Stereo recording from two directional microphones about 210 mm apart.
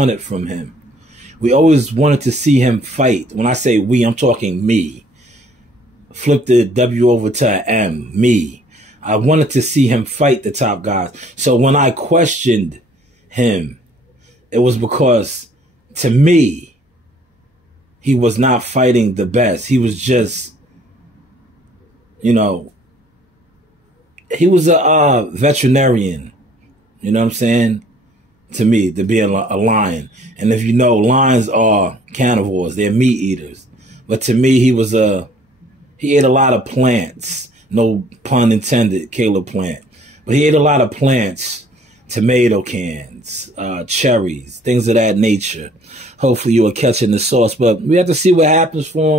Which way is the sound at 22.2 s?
35° right (ahead or behind).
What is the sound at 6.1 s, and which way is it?
Speech, 35° right (ahead or behind).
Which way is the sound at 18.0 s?
35° right (ahead or behind).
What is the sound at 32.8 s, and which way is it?
Speech, 35° right (ahead or behind).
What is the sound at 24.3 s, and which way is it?
Speech, 35° right (ahead or behind).